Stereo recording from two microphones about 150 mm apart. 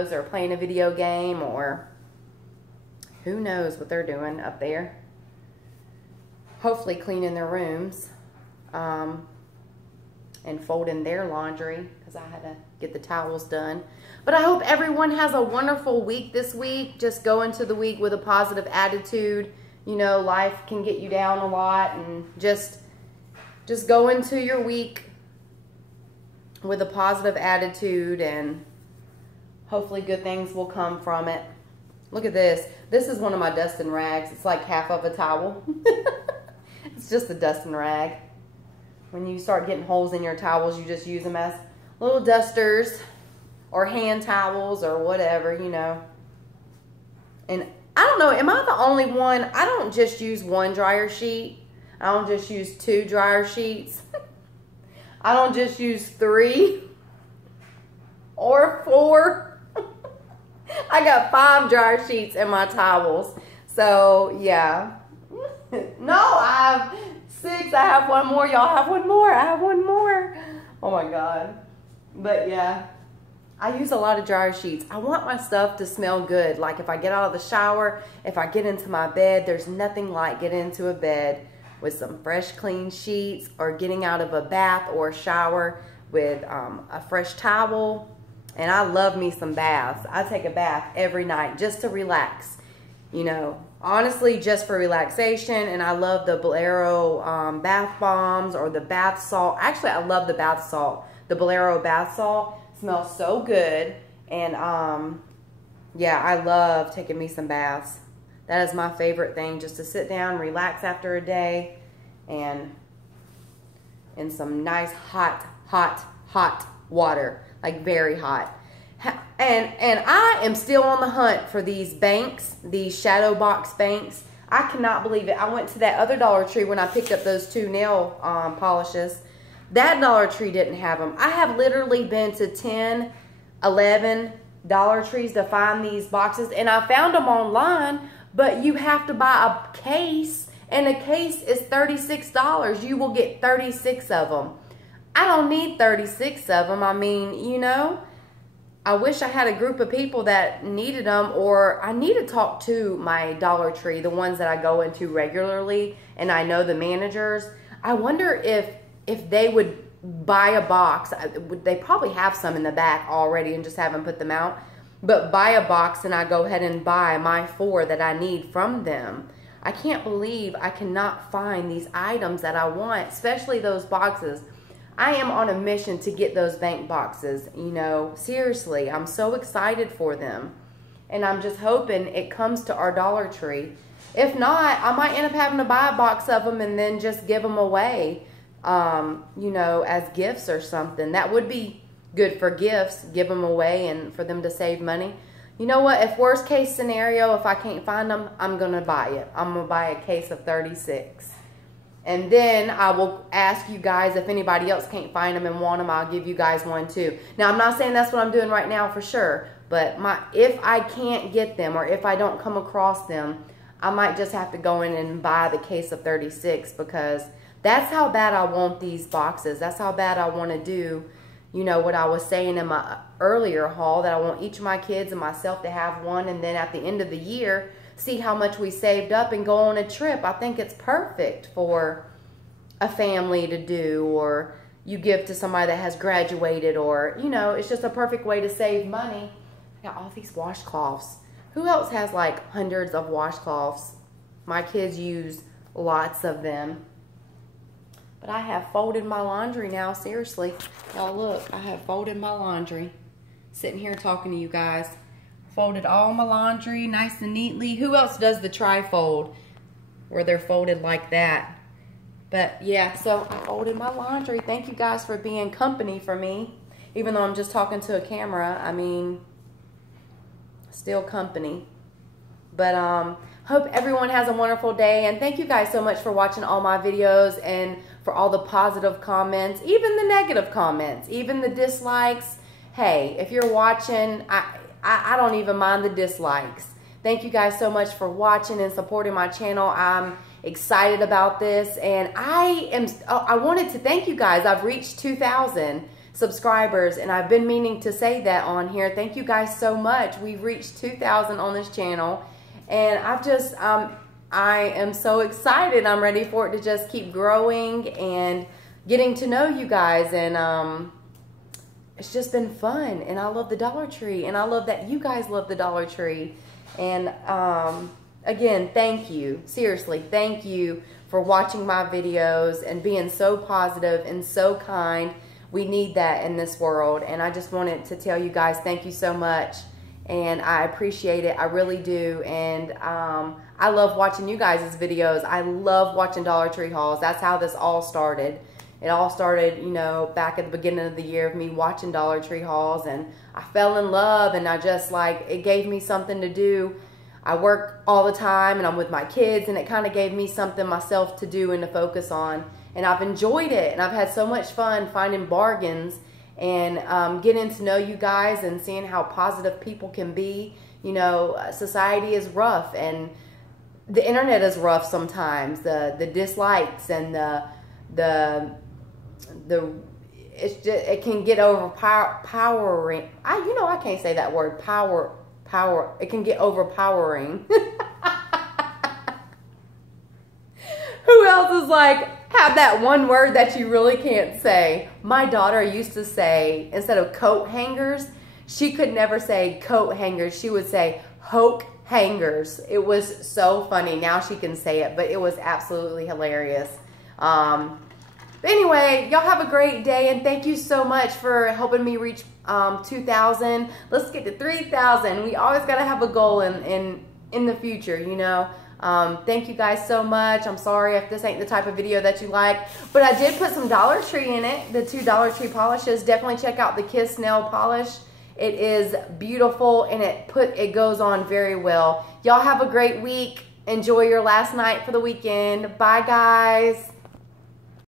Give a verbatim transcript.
Or playing a video game, or who knows what they're doing up there. Hopefully cleaning their rooms um, and folding their laundry, because I had to get the towels done. But I hope everyone has a wonderful week this week. Just go into the week with a positive attitude. You know, life can get you down a lot, and just just go into your week with a positive attitude, and hopefully good things will come from it. Look at this. This is one of my dusting rags. It's like half of a towel. It's just a dusting rag. When you start getting holes in your towels, you just use them as little dusters or hand towels or whatever, you know. And I don't know, am I the only one? I don't just use one dryer sheet. I don't just use two dryer sheets. I don't just use three or four. I got five dryer sheets in my towels. So, yeah. No, I have six. I have one more. Y'all have one more. I have one more. Oh, my God. But, yeah. I use a lot of dryer sheets. I want my stuff to smell good. Like, if I get out of the shower, if I get into my bed, there's nothing like getting into a bed with some fresh, clean sheets, or getting out of a bath or a shower with um, a fresh towel. And I love me some baths. I take a bath every night just to relax, you know, honestly, just for relaxation. And I love the Bolero um, bath bombs or the bath salt. Actually, I love the bath salt. The Bolero bath salt smells so good. And um, yeah, I love taking me some baths. That is my favorite thing, just to sit down, relax after a day, and in some nice hot, hot, hot water. Like very hot. And and I am still on the hunt for these banks, these shadow box banks. I cannot believe it. I went to that other Dollar Tree when I picked up those two nail um, polishes. That Dollar Tree didn't have them. I have literally been to ten, eleven Dollar Trees to find these boxes. And I found them online, but you have to buy a case. And a case is thirty-six dollars. You will get thirty-six of them. I don't need thirty-six of them. I mean, you know, I wish I had a group of people that needed them, or I need to talk to my Dollar Tree, the ones that I go into regularly, and I know the managers. I wonder if if they would buy a box. They probably have some in the back already and just haven't put them out. But buy a box and I go ahead and buy my four that I need from them. I can't believe I cannot find these items that I want, especially those boxes. I am on a mission to get those bank boxes, you know, seriously. I'm so excited for them. And I'm just hoping it comes to our Dollar Tree. If not, I might end up having to buy a box of them and then just give them away, um, you know, as gifts or something. That would be good for gifts, give them away and for them to save money. You know what, if worst case scenario, if I can't find them, I'm going to buy it. I'm going to buy a case of thirty-six. And then I will ask you guys if anybody else can't find them and want them, I'll give you guys one too. Now, I'm not saying that's what I'm doing right now for sure, but my if I can't get them or if I don't come across them, I might just have to go in and buy the case of thirty-six, because that's how bad I want these boxes. That's how bad I want to do, you know, what I was saying in my earlier haul, that I want each of my kids and myself to have one, and then at the end of the year, see how much we saved up and go on a trip. I think it's perfect for a family to do, or you give to somebody that has graduated, or, you know, it's just a perfect way to save money. I got all these washcloths. Who else has like hundreds of washcloths? My kids use lots of them. But I have folded my laundry now, seriously. Y'all look, I have folded my laundry. Sitting here talking to you guys. Folded all my laundry nice and neatly. Who else does the tri-fold where they're folded like that? But yeah, so I folded my laundry. Thank you guys for being company for me. Even though I'm just talking to a camera, I mean, still company. But um, hope everyone has a wonderful day. And thank you guys so much for watching all my videos and for all the positive comments, even the negative comments, even the dislikes. Hey, if you're watching, I, I, I don't even mind the dislikes. Thank you guys so much for watching and supporting my channel. I'm excited about this, and I am. Oh, I wanted to thank you guys. I've reached two thousand subscribers, and I've been meaning to say that on here. Thank you guys so much. We've reached two thousand on this channel, and I've just, um, I am so excited. I'm ready for it to just keep growing and getting to know you guys, and um, it's just been fun. And I love the Dollar Tree, and I love that you guys love the Dollar Tree, and um. Again, thank you. Seriously, thank you for watching my videos and being so positive and so kind. We need that in this world. And I just wanted to tell you guys thank you so much. And I appreciate it. I really do. And um, I love watching you guys' videos. I love watching Dollar Tree hauls. That's how this all started. It all started, you know, back at the beginning of the year of me watching Dollar Tree hauls. And I fell in love, and I just like, it gave me something to do. I work all the time, and I'm with my kids, and it kind of gave me something myself to do and to focus on. And I've enjoyed it, and I've had so much fun finding bargains and um, getting to know you guys and seeing how positive people can be. You know, society is rough, and the internet is rough sometimes. The the dislikes and the the the it's just, it can get overpowering. I you know I can't say that word power. Power, it can get overpowering. Who else is like, have that one word that you really can't say? My daughter used to say, instead of coat hangers, she could never say coat hangers. She would say hoke hangers. It was so funny. Now she can say it, but it was absolutely hilarious. Um, but anyway, y'all have a great day, and thank you so much for helping me reach Um, two thousand. Let's get to three thousand. We always got to have a goal in, in, in the future, you know. Um, thank you guys so much. I'm sorry if this ain't the type of video that you like, but I did put some Dollar Tree in it. The two Dollar Tree polishes. Definitely check out the Kiss nail polish. It is beautiful, and it put it goes on very well. Y'all have a great week. Enjoy your last night for the weekend. Bye, guys.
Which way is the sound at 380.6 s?
30° left (ahead or behind).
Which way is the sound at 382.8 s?
15° left (ahead or behind).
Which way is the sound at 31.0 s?
25° left (ahead or behind).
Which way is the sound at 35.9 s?
30° left (ahead or behind).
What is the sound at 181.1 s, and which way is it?
A woman's voice, 10° left (ahead or behind).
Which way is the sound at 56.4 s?
20° left (ahead or behind).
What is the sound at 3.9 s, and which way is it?
Speech, 15° left (ahead or behind).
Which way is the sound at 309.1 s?
30° left (ahead or behind).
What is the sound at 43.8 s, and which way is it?
A woman's voice, 25° left (ahead or behind).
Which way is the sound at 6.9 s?
30° left (ahead or behind).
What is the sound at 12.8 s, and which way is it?
A woman's voice, 25° left (ahead or behind).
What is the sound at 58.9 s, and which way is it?
A woman's voice, 20° left (ahead or behind).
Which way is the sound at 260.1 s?
60° left (ahead or behind).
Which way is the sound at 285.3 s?
30° left (ahead or behind).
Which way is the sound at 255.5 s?
75° left (ahead or behind).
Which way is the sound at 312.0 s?
25° left (ahead or behind).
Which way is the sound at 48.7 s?
25° left (ahead or behind).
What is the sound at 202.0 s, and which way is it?
A woman's voice, 20° left (ahead or behind).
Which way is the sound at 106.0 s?
25° left (ahead or behind).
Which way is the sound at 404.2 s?
20° left (ahead or behind).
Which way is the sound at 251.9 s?
40° left (ahead or behind).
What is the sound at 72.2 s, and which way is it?
Speech, centre (ahead or behind).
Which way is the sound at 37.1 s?
25° left (ahead or behind).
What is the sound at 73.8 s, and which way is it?
A woman's voice, 25° left (ahead or behind).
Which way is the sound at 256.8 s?
85° left.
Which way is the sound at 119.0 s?
25° left (ahead or behind).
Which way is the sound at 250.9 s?
45° left (ahead or behind).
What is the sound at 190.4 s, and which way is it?
A woman's voice, 25° left (ahead or behind).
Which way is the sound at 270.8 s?
30° left (ahead or behind).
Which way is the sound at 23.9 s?
25° left (ahead or behind).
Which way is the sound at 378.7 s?
20° left (ahead or behind).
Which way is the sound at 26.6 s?
25° left (ahead or behind).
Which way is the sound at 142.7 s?
20° left (ahead or behind).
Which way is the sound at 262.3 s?
40° left (ahead or behind).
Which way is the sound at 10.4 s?
15° left (ahead or behind).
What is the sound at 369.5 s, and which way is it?
A woman's voice, 25° left (ahead or behind).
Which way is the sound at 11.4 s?
Centre (ahead or behind).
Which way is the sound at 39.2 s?
15° left (ahead or behind).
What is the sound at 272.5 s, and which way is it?
A woman's voice, 25° left (ahead or behind).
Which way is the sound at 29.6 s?
5° left (ahead or behind).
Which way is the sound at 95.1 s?
25° left (ahead or behind).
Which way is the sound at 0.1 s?
15° left (ahead or behind).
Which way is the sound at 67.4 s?
5° left (ahead or behind).